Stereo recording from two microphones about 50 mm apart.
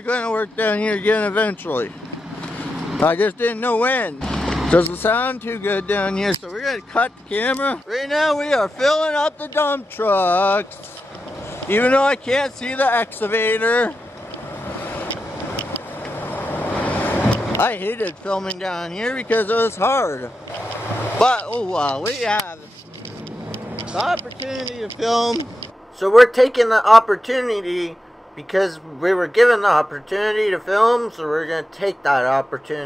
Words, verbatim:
I'm gonna work down here again eventually. I just didn't know when. Doesn't sound too good down here, so we're gonna cut the camera. Right now we are filling up the dump trucks. Even though I can't see the excavator. I hated filming down here because it was hard. But, oh wow, we have the opportunity to film. So we're taking the opportunity because we were given the opportunity to film, so we're going to take that opportunity.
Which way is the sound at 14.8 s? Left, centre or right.
Left.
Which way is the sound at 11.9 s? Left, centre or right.
Centre.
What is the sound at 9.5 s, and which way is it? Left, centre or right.
Speech, left.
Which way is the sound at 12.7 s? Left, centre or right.
Left.